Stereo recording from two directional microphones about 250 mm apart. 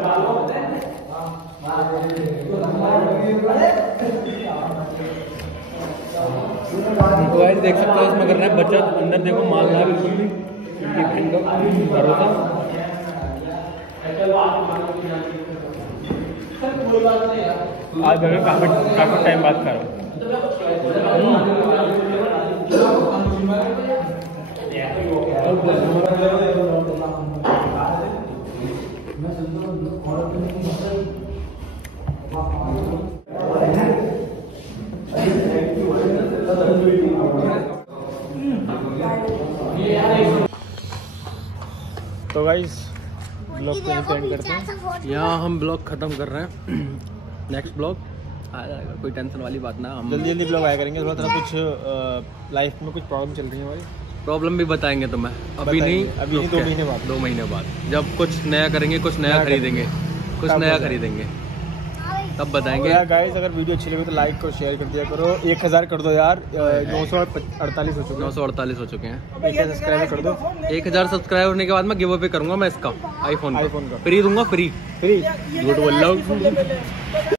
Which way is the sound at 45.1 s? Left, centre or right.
Centre.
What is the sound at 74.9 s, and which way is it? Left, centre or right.
A man's voice, centre.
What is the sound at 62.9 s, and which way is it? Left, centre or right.
A man's voice, centre.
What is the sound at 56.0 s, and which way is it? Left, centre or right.
Speech, centre.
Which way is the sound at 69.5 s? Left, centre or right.
Centre.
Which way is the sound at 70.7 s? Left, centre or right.
Centre.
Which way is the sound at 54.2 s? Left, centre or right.
Centre.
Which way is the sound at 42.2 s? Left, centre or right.
Centre.